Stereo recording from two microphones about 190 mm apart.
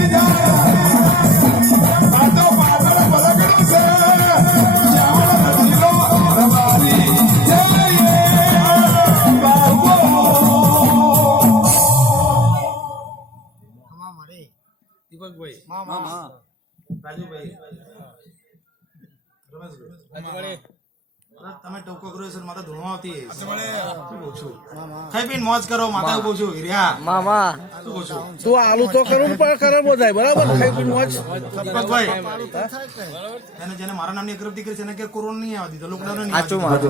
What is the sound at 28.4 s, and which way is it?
Speech, 50° left (ahead or behind).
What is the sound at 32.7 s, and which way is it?
Speech, 25° right (ahead or behind).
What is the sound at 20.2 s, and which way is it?
A man's voice, 45° right (ahead or behind).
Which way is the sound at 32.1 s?
50° right (ahead or behind).